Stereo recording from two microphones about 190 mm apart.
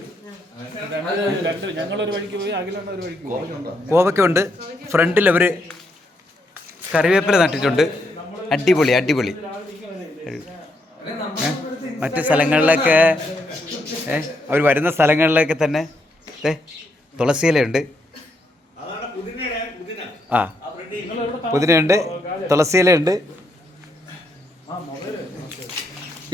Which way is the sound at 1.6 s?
70° right (ahead or behind).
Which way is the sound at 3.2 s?
45° right (ahead or behind).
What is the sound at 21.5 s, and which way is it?
A man's voice, 15° right (ahead or behind).